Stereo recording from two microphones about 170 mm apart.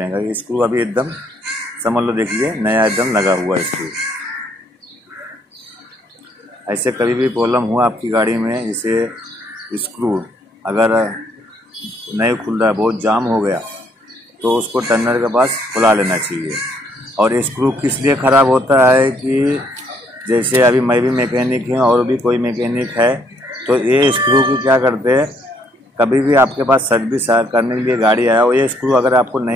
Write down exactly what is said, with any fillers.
Screw अभी एकदम समझ लो, देखिए नया एकदम लगा हुआ स्क्रू। ऐसे कभी भी प्रॉब्लम हुआ आपकी गाड़ी में, जैसे स्क्रू अगर नहीं खुल रहा है, बहुत जाम हो गया, तो उसको टर्नर के पास खुला लेना चाहिए। और स्क्रू किस लिए ख़राब होता है कि जैसे अभी मैं भी मैकेनिक हूँ और भी कोई मैकेनिक है, तो ये स्क्रू की क्या करते हैं, कभी भी आपके पास सर्विस करने के लिए गाड़ी आया हो, ये स्क्रू अगर आपको नहीं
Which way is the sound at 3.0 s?
25° right (ahead or behind).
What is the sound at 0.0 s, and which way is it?
Speech, 10° right (ahead or behind).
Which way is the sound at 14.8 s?
15° right (ahead or behind).